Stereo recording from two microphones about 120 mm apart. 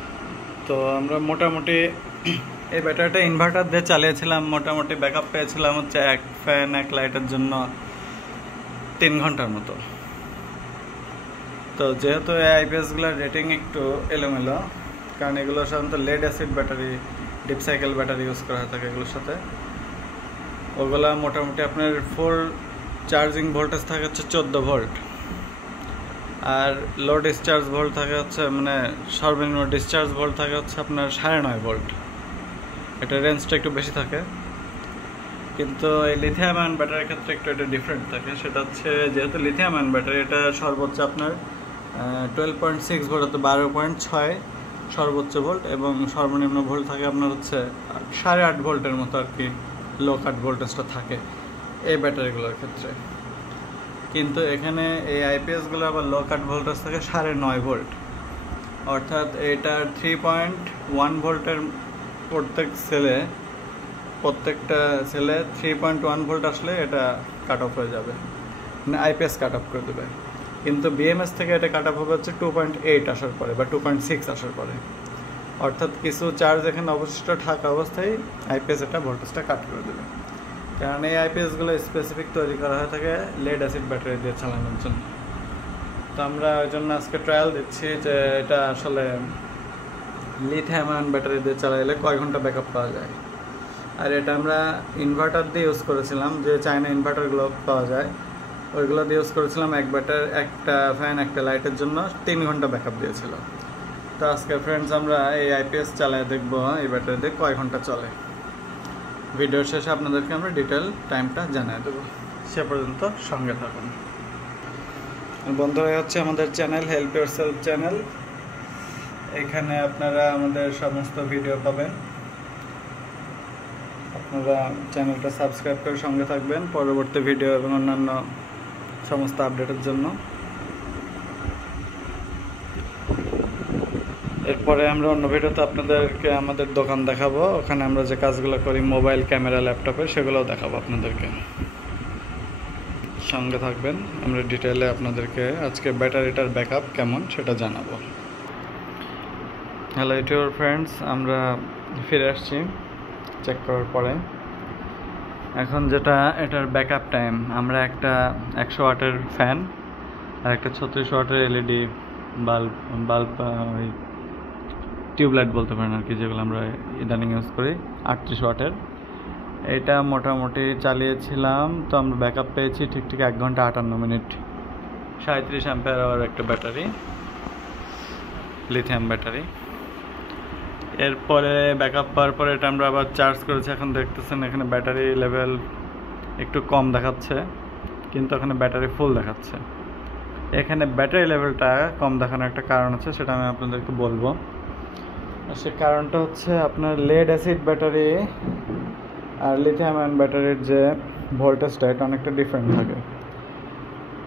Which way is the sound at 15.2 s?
25° right (ahead or behind).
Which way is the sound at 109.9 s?
30° right (ahead or behind).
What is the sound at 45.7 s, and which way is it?
Speech, 40° left (ahead or behind).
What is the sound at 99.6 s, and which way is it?
Speech, 20° right (ahead or behind).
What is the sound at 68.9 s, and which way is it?
Speech, 20° left (ahead or behind).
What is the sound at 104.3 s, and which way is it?
Speech, 35° right (ahead or behind).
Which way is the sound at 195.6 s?
25° right (ahead or behind).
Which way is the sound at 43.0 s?
45° left (ahead or behind).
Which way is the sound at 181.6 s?
Centre (ahead or behind).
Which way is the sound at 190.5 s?
20° right (ahead or behind).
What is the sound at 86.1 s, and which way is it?
Speech, 10° left (ahead or behind).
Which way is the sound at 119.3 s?
5° right (ahead or behind).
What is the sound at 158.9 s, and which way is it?
A man's voice, 15° right (ahead or behind).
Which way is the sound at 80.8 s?
25° left (ahead or behind).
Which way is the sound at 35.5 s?
35° right (ahead or behind).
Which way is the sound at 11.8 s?
30° right (ahead or behind).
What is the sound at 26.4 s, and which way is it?
Speech, 40° right (ahead or behind).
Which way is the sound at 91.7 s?
35° right (ahead or behind).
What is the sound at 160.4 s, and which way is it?
A man's voice, 25° right (ahead or behind).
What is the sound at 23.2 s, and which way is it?
Speech, 25° right (ahead or behind).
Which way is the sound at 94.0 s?
25° right (ahead or behind).